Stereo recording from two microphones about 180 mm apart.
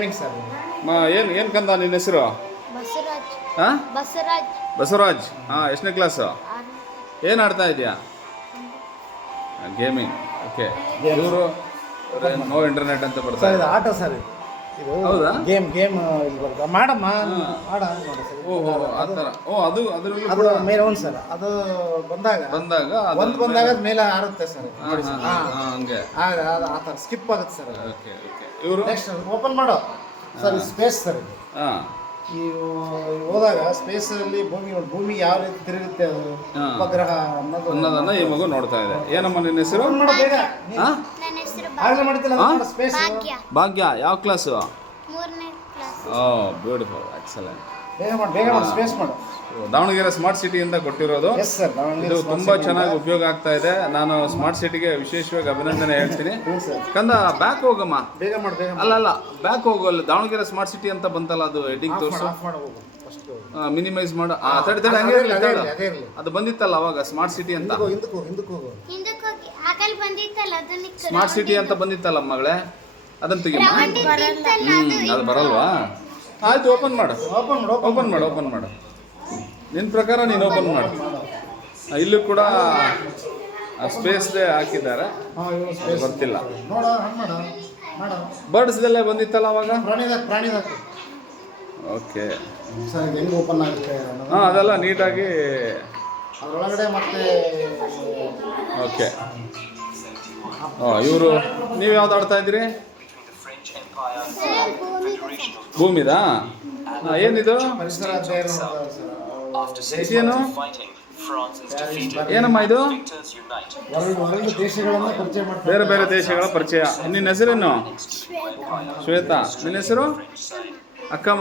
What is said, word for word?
ಏನು ಏನು ಕಂದ ನಿನ್ನ ಹೆಸರು? ಹಾಂ ಬಸವರಾಜ್. ಹಾಂ ಎಷ್ಟನೇ ಕ್ಲಾಸು? ಏನು ಆಡ್ತಾ ಇದೆಯಾ? ಗೇಮಿಂಗ್. ಓಕೆ. ಇವರು ನೋ ಇಂಟರ್ನೆಟ್ ಅಂತ ಬರ್ತಾರೆ. ಇದು ಆಟ ಸರ್, ಇದು ಹೌದಾ? ಗೇಮ್ ಗೇಮ್ ಇಲ್ಲಿ ಬರ್ತದೆ ಮಾಡಮ್ಮ ಆಡ ನೋಡಿ ಸರ್. ಓಹೋ ಆ ಥರ. ಓ ಅದು ಅದರಲ್ಲಿ ಅದು ಮೇಲೆ ಒಂದು ಸರ್ ಅದು ಬಂದಾಗ ಬಂದಾಗ ಒಂದು ಬಂದಾಗ ಅದು ಮೇಲೆ ಆರುತ್ತೆ ಸರ್. ಹಾಂ ಹಂಗೆ ಆಗ ಅದು ಆ ಥರ ಸ್ಕಿಪ್ ಆಗುತ್ತೆ ಸರ್. Okay okay. ಇವರು ನೆಕ್ಸ್ಟ್ ಓಪನ್ ಮಾಡೋ ಸರ್ ಸ್ಪೇಸ್ ಸರ್ ಇದು. ಹಾಂ ಈ ಹೋದಾಗ ಸ್ಪೇಸಲ್ಲಿ ಭೂಮಿ ಭೂಮಿ ಯಾವ ರೀತಿ ತಿರುಗುತ್ತೆ ಅದು ಉಪಗ್ರಹ ಅನ್ನೋದು ಅನ್ನೋದನ್ನ ಈ ಮಗು ನೋಡ್ತಾ ಇದೆ. ಏನಮ್ಮ ನಿನ್ನ ಹೆಸರು? ಭಾಗ್ಯ. ಯಾವ ಕ್ಲಾಸು? ಓ ಬ್ಯೂಟಿಫುಲ್, ಎಕ್ಸಲೆಂಟ್. ಬೇಗ ಮಾಡಿ ಬೇಗ ಮಾಡಿ ಸ್ಪೇಸ್ ಮಾಡು. ದಾವಣಗೆರೆ ಸ್ಮಾರ್ಟ್ ಸಿಟಿಯಿಂದ ಕೊಟ್ಟಿರೋದು ಇದು ತುಂಬ ಚೆನ್ನಾಗಿ ಉಪಯೋಗ ಆಗ್ತಾ ಇದೆ. ನಾನು ಸ್ಮಾರ್ಟ್ ಸಿಟಿಗೆ ವಿಶೇಷವಾಗಿ ಅಭಿನಂದನೆ ಹೇಳ್ತೀನಿ. ಕಂದ ಬ್ಯಾಕ್ ಹೋಗಮ್ಮ. ಬೇಗ ಮಾಡಿ ಬೇಗ. ಅಲ್ಲ ಅಲ್ಲ ಬ್ಯಾಕ್ ಹೋಗು. ಅಲ್ಲಿ ದಾವಣಗೆರೆ ಸ್ಮಾರ್ಟ್ ಸಿಟಿ ಅಂತ ಬಂತಲ್ಲ, ಅದು ಹೆಡ್ಡಿಂಗ್ ತೋರಿಸು. ಮಿನಿಮೈಸ್ ಮಾಡು. ತಡೆ ತಡೆ ಹಂಗೆ ಇರಲಿ. ಅದು ಬಂದಿತ್ತಲ್ಲ ಅವಾಗ ಸ್ಮಾರ್ಟ್ ಸಿಟಿ ಅಂತ. ಸ್ಮಾರ್ಟ್ ಸಿಟಿ ಅಂತ ಬಂದಿತ್ತಲ್ಲ ಮಗಳೇ, ಅದನ್ನ ತೆಗಿ. ಅದು ಬರಲ್ವಾ? ಆಯ್ತು, ಓಪನ್ ಮಾಡು ಓಪನ್ ಮಾಡು ಓಪನ್ ಮಾಡು ನಿನ್ನ ಪ್ರಕಾರ ನೀನು ಓಪನ್ ಮಾಡು. ಇಲ್ಲೂ ಕೂಡ ಸ್ಪೇಸ್ದೇ ಹಾಕಿದ್ದಾರೆ, ಬರ್ತಿಲ್ಲ. ಬರ್ಡ್ಸ್ದೆಲ್ಲ ಬಂದಿತ್ತಲ್ಲ ಅವಾಗ. ಓಕೆ. ಹಾಂ ಅದೆಲ್ಲ ನೀಟಾಗಿ ಅದರೊಳಗಡೆ ಮತ್ತೆ. ಓಕೆ. ಹಾಂ ಇವರು ನೀವು ಯಾವ್ದು ಆಡ್ತಾ ಇದ್ದೀರಿ? ಭೂಮಿದಾ? ಏನಿದು ಏನು ಏನಮ್ಮ ಇದು? ಬೇರೆ ಬೇರೆ ದೇಶಗಳ ಪರಿಚಯ. ನಿನ್ನ ಹೆಸರೇನು? ಶ್ವೇತಾ. ನಿನ್ನ ಹೆಸರು? ಅಕ್ಕ.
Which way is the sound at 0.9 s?
20° left (ahead or behind).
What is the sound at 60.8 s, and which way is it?
Speech, 15° left (ahead or behind).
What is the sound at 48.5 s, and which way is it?
Speech, 25° left (ahead or behind).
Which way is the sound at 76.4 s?
25° left (ahead or behind).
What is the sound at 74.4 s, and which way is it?
A child's voice, 45° right (ahead or behind).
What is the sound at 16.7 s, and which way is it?
A man's voice, 10° left (ahead or behind).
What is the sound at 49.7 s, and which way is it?
A man's voice, 15° left (ahead or behind).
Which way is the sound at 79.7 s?
20° left (ahead or behind).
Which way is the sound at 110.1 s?
15° left (ahead or behind).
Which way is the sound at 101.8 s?
20° left (ahead or behind).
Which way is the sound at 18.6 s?
15° left (ahead or behind).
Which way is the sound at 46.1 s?
30° left (ahead or behind).